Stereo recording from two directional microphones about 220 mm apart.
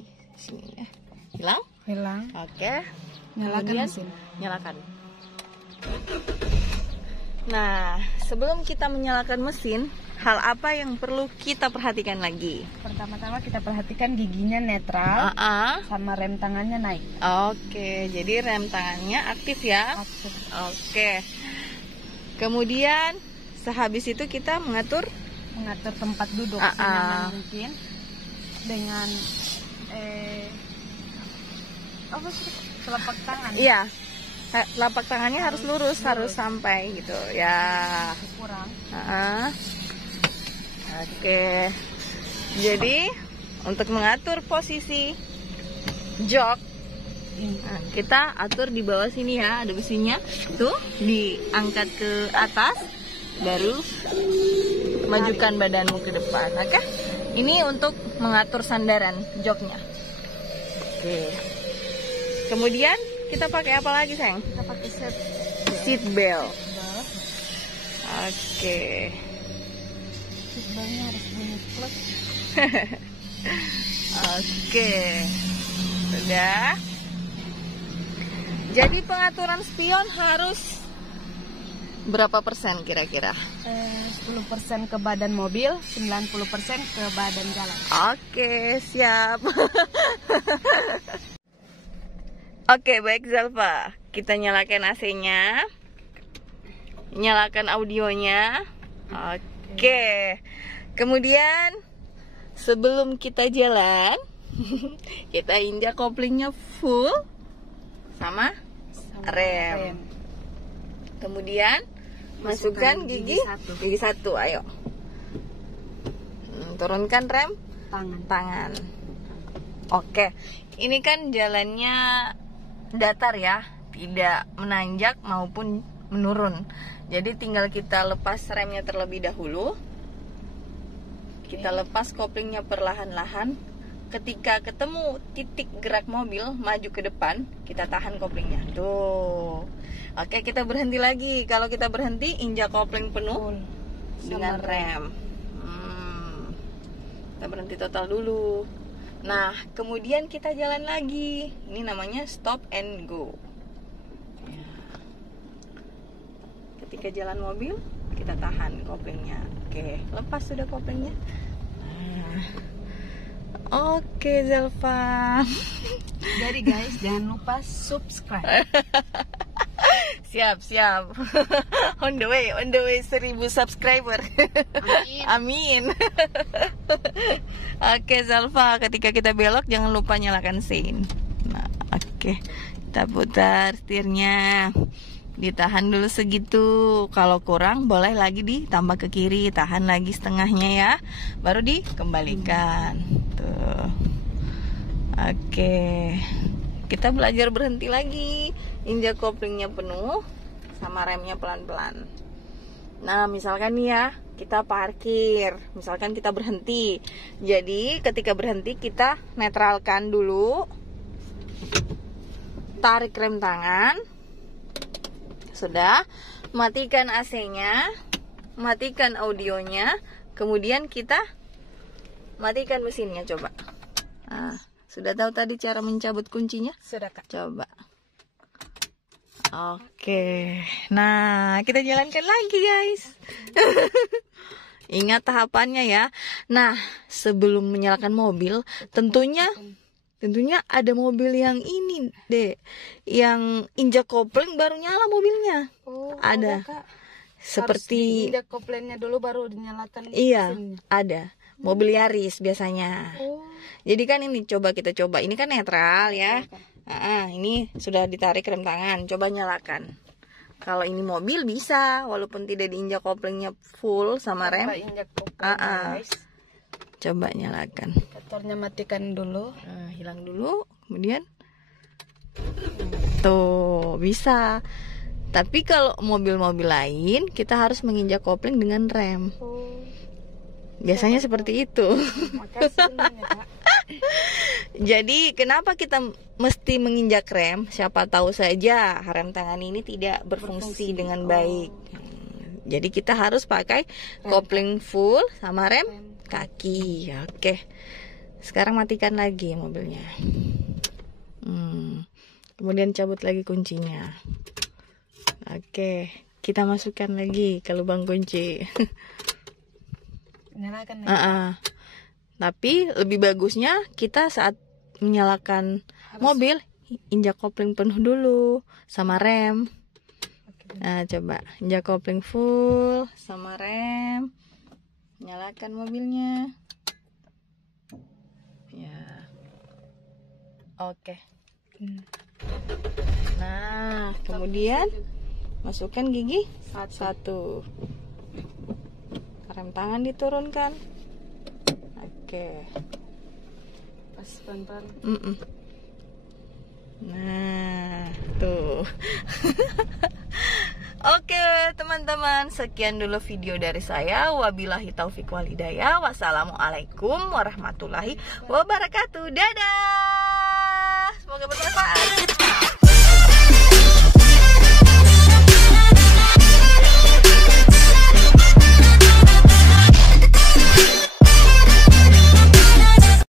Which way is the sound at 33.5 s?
15° left (ahead or behind).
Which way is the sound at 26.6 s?
15° left (ahead or behind).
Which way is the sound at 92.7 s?
5° left (ahead or behind).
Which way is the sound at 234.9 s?
50° left (ahead or behind).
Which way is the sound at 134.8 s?
5° left (ahead or behind).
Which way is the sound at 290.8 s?
35° left (ahead or behind).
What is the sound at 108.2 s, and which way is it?
Speech, 10° left (ahead or behind).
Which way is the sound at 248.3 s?
Centre (ahead or behind).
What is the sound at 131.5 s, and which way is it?
Speech, 10° left (ahead or behind).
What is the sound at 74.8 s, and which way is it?
Speech, 15° left (ahead or behind).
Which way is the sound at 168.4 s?
45° left (ahead or behind).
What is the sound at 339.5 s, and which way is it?
A woman's voice, 30° left (ahead or behind).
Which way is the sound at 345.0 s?
40° left (ahead or behind).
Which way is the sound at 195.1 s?
45° left (ahead or behind).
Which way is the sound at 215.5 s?
15° left (ahead or behind).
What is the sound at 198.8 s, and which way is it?
A woman's voice, 10° left (ahead or behind).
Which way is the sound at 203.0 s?
10° right (ahead or behind).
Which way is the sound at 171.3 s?
Centre (ahead or behind).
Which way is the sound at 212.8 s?
20° left (ahead or behind).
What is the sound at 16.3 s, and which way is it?
A woman's voice, 20° right (ahead or behind).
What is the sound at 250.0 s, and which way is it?
Speech, 45° left (ahead or behind).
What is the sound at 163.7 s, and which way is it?
A woman's voice, 45° left (ahead or behind).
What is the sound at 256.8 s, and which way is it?
A woman's voice, 40° left (ahead or behind).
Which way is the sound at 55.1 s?
15° left (ahead or behind).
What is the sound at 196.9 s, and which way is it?
Speech, 50° left (ahead or behind).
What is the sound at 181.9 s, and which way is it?
Typing, 50° left (ahead or behind).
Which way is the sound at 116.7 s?
15° left (ahead or behind).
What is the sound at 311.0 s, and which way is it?
Speech, 45° left (ahead or behind).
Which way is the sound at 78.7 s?
10° left (ahead or behind).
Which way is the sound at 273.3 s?
50° left (ahead or behind).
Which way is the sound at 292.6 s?
50° left (ahead or behind).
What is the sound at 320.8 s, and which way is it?
Speech, 45° left (ahead or behind).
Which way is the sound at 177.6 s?
45° left (ahead or behind).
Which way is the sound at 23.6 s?
Centre (ahead or behind).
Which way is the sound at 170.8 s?
15° left (ahead or behind).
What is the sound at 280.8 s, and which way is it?
A man's voice, 45° left (ahead or behind).